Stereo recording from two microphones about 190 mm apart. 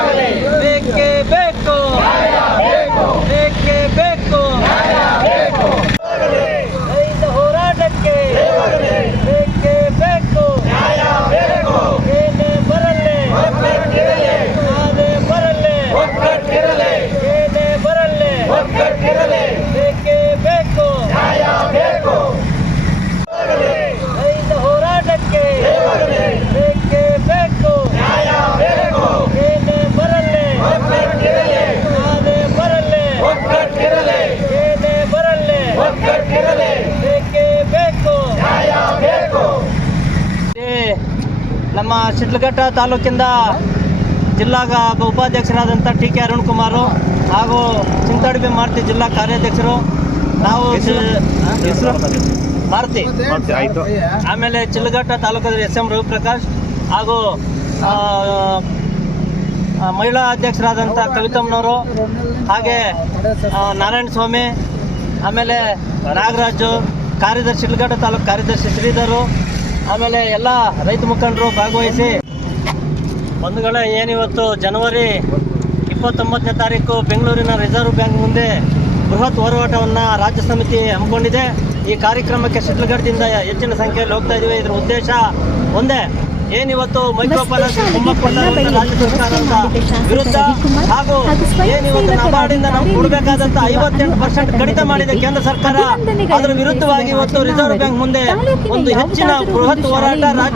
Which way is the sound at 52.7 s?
15° right (ahead or behind).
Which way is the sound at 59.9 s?
15° right (ahead or behind).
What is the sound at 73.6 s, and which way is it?
Speech, 15° right (ahead or behind).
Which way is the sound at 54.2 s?
15° right (ahead or behind).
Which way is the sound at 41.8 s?
15° right (ahead or behind).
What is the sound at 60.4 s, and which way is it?
Speech, 20° right (ahead or behind).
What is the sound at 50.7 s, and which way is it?
Speech, 10° right (ahead or behind).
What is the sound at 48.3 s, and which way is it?
Speech, 15° right (ahead or behind).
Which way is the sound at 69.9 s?
15° right (ahead or behind).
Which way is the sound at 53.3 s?
Centre (ahead or behind).